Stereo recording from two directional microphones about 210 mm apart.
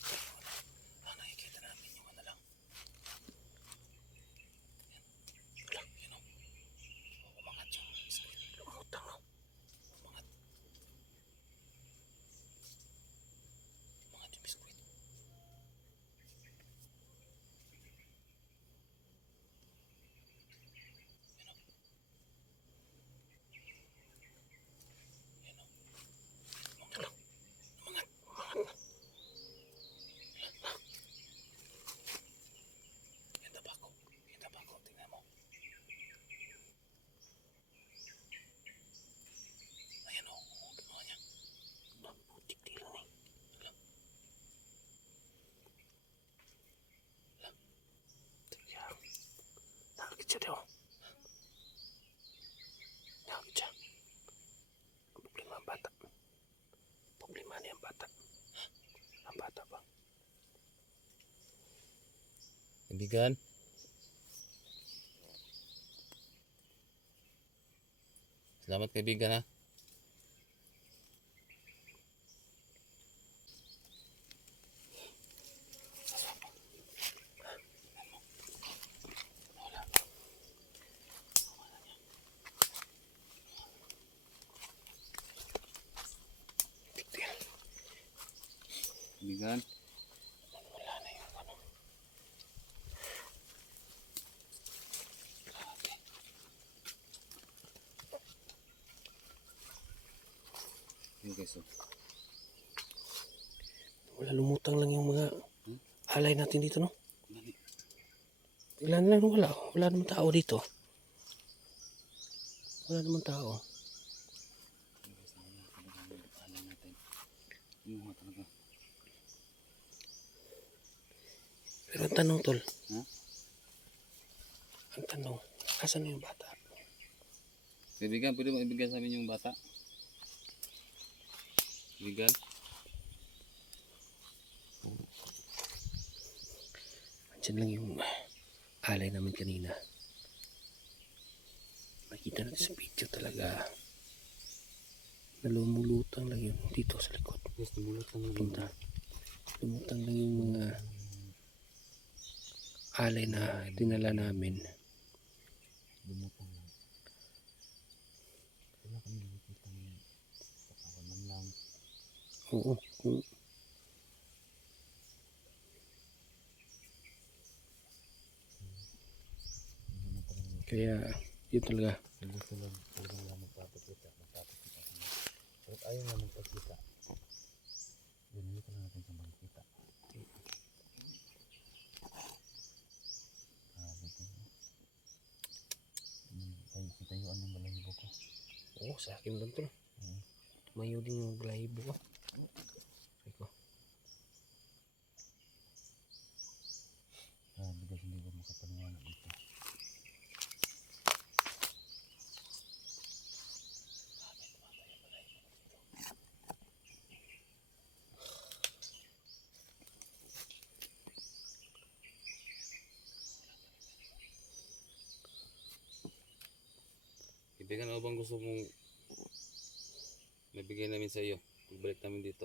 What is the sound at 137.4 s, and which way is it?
Speech, centre (ahead or behind).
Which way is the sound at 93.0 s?
Centre (ahead or behind).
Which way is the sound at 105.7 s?
35° right (ahead or behind).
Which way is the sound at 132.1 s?
40° right (ahead or behind).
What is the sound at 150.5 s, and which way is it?
Speech, 20° right (ahead or behind).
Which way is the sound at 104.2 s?
15° right (ahead or behind).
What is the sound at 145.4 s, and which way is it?
Speech, 15° right (ahead or behind).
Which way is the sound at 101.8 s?
10° right (ahead or behind).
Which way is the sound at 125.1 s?
Centre (ahead or behind).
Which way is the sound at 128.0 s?
40° right (ahead or behind).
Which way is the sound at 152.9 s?
Centre (ahead or behind).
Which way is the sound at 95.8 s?
25° left (ahead or behind).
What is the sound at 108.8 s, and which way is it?
A man's voice, 10° right (ahead or behind).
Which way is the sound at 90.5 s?
Centre (ahead or behind).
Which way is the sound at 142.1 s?
10° right (ahead or behind).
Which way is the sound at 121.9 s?
5° left (ahead or behind).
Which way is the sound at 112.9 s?
10° right (ahead or behind).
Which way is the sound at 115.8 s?
15° right (ahead or behind).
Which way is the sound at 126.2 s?
5° right (ahead or behind).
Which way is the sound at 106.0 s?
10° right (ahead or behind).